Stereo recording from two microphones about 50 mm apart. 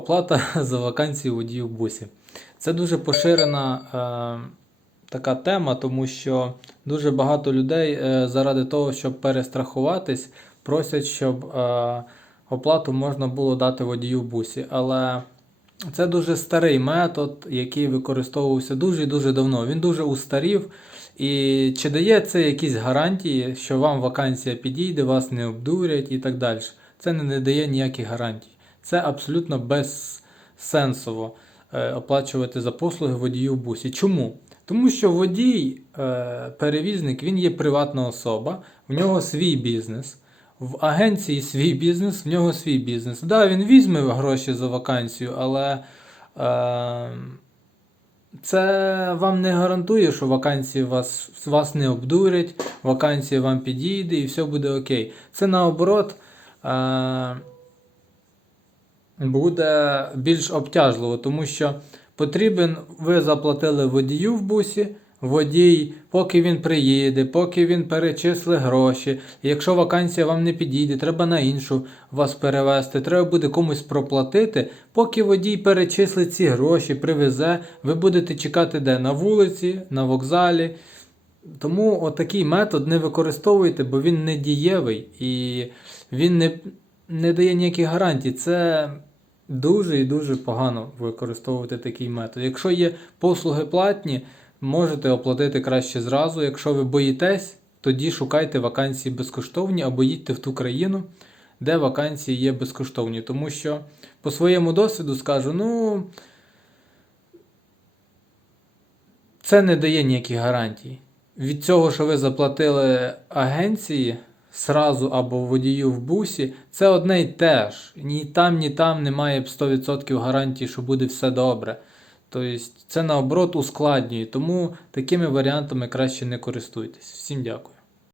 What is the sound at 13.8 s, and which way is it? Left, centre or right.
A man's voice, right.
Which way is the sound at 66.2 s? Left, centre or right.
Centre.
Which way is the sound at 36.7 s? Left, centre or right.
Right.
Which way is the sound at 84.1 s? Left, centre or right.
Right.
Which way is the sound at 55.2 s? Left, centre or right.
Right.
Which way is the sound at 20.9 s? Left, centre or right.
Centre.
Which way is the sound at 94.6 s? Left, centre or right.
Right.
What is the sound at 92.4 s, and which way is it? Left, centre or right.
Speech, centre.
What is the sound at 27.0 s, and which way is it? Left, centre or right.
Speech, centre.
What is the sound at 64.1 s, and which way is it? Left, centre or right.
A man's voice, right.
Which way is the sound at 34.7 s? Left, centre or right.
Right.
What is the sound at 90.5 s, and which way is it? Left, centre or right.
Speech, right.